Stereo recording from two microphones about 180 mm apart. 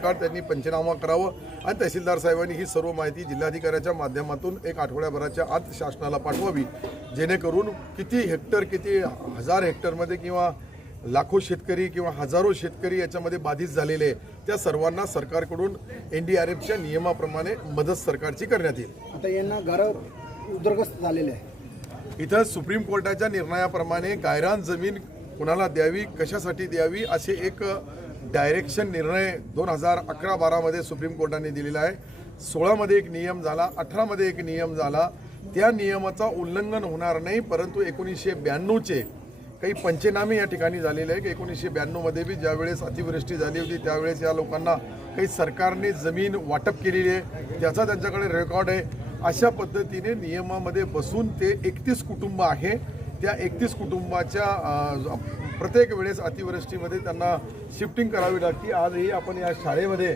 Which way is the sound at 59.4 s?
10° right (ahead or behind).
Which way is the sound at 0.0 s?
Centre (ahead or behind).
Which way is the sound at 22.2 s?
Centre (ahead or behind).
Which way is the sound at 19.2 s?
60° left (ahead or behind).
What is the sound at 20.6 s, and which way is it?
Speech, 50° left (ahead or behind).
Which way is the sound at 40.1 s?
10° right (ahead or behind).